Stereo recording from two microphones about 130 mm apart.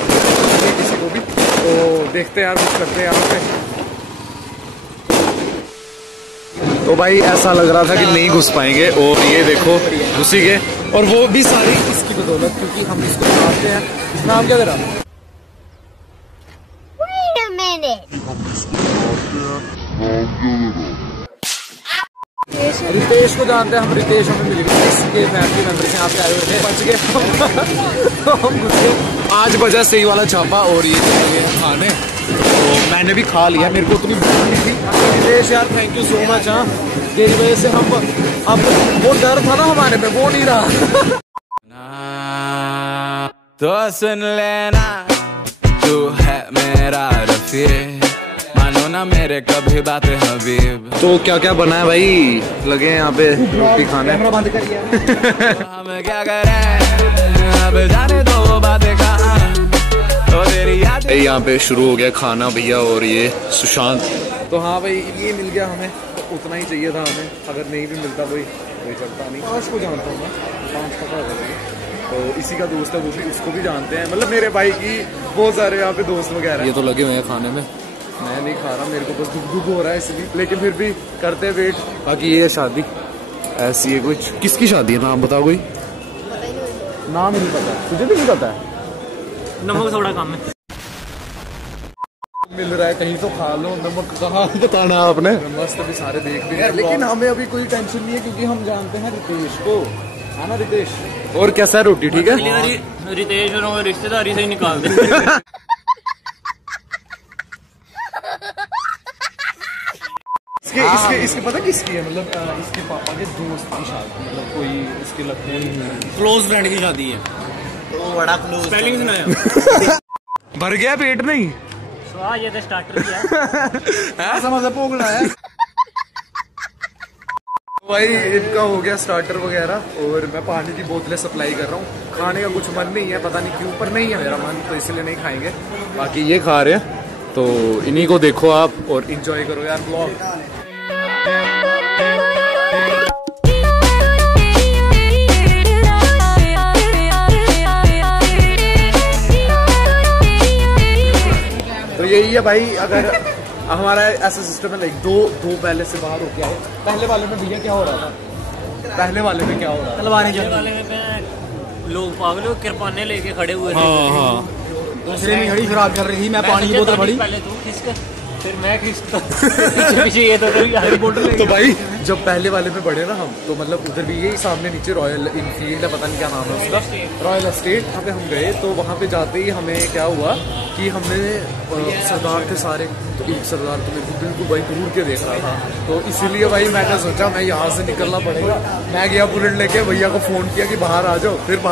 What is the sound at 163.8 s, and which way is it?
Speech, 90° right.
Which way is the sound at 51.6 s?
10° left (ahead or behind).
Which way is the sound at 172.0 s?
15° left (ahead or behind).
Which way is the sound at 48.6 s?
Centre (ahead or behind).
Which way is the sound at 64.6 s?
Centre (ahead or behind).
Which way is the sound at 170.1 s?
45° left (ahead or behind).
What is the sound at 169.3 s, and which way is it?
Speech, 25° right (ahead or behind).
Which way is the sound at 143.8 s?
Centre (ahead or behind).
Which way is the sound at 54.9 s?
Centre (ahead or behind).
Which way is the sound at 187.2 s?
15° left (ahead or behind).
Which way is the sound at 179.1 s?
15° left (ahead or behind).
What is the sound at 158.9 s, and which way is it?
Speech, 15° left (ahead or behind).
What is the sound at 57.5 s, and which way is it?
Music, centre (ahead or behind).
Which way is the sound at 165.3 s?
25° right (ahead or behind).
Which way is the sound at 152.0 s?
10° left (ahead or behind).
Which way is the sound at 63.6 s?
15° right (ahead or behind).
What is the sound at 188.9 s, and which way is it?
A man's voice, 20° left (ahead or behind).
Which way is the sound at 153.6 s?
15° left (ahead or behind).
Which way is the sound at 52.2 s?
20° left (ahead or behind).